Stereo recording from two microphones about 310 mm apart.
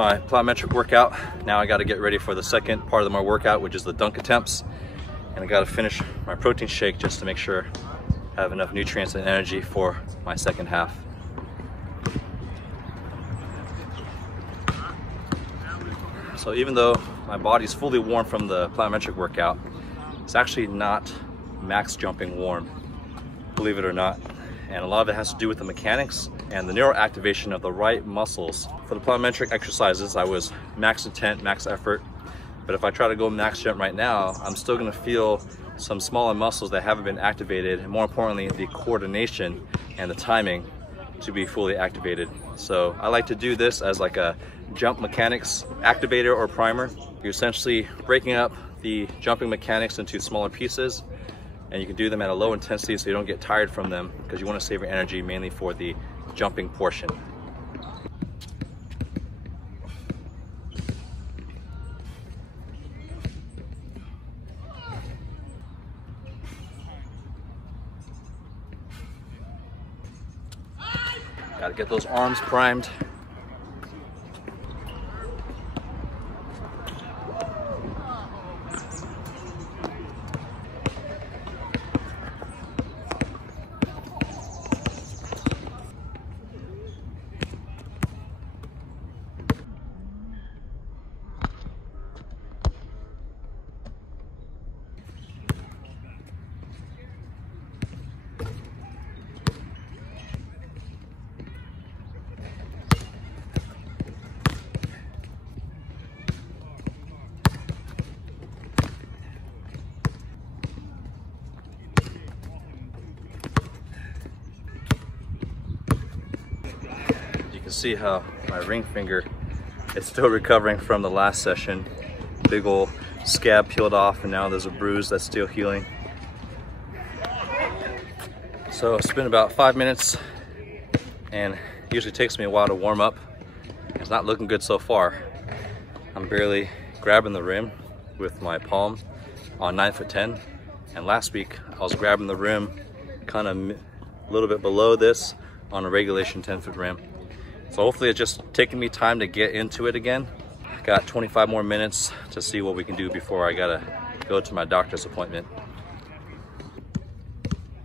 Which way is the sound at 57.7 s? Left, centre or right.
Right.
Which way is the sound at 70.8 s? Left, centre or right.
Centre.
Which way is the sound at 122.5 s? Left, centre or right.
Centre.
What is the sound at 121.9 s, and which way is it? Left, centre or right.
Basketball bounce, right.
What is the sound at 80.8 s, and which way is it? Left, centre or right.
Basketball bounce, right.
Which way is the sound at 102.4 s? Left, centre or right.
Right.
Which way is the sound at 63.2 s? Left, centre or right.
Right.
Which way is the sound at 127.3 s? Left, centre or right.
Right.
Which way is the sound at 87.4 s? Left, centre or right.
Centre.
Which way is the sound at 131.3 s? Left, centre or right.
Centre.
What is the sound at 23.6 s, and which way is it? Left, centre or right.
Speech, centre.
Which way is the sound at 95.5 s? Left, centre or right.
Centre.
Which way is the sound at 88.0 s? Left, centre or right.
Centre.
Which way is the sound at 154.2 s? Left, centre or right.
Centre.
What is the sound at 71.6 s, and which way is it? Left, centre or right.
Speech, centre.